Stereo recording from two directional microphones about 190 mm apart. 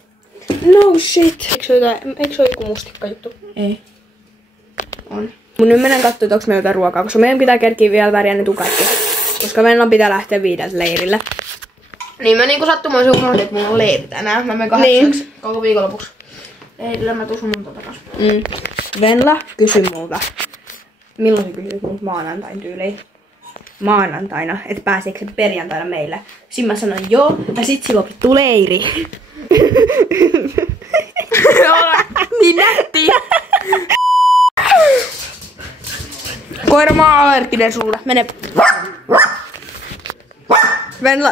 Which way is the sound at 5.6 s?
Centre (ahead or behind).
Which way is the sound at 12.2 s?
5° left (ahead or behind).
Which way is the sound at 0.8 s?
25° left (ahead or behind).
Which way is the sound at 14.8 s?
10° left (ahead or behind).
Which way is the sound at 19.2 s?
15° left (ahead or behind).